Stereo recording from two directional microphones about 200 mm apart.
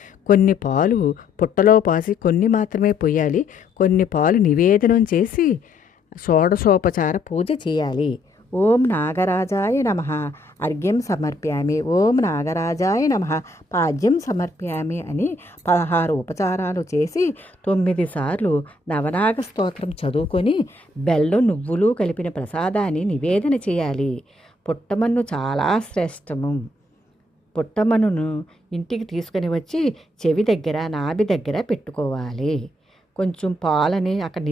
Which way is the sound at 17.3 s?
10° left (ahead or behind).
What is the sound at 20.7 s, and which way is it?
Speech, 5° left (ahead or behind).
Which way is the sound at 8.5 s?
10° left (ahead or behind).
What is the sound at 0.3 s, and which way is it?
Speech, 45° left (ahead or behind).